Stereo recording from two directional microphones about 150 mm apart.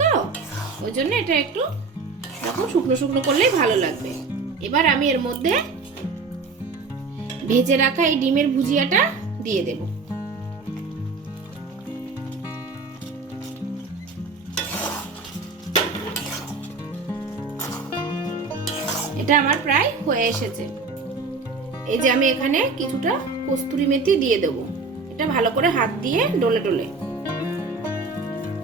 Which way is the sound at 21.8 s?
60° right (ahead or behind).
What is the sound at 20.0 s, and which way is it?
Speech, 60° right (ahead or behind).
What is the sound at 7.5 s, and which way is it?
A woman's voice, 60° right (ahead or behind).